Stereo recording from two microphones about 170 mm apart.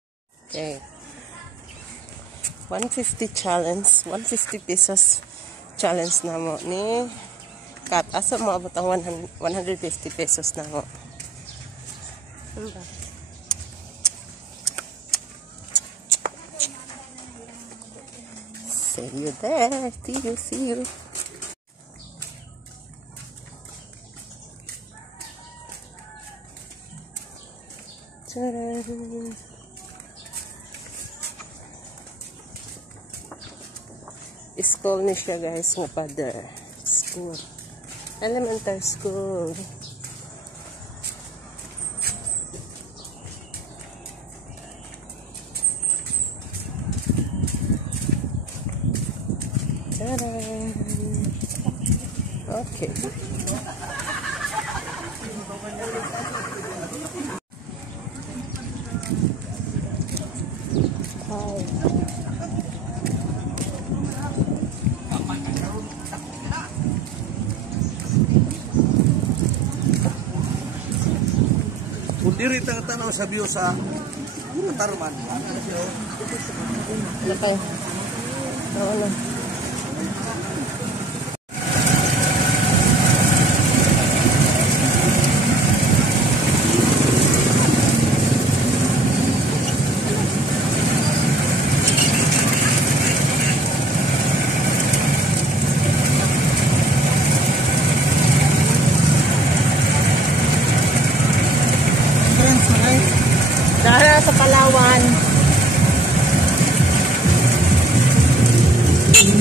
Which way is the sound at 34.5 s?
10° left (ahead or behind).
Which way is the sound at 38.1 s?
25° left (ahead or behind).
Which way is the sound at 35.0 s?
15° left (ahead or behind).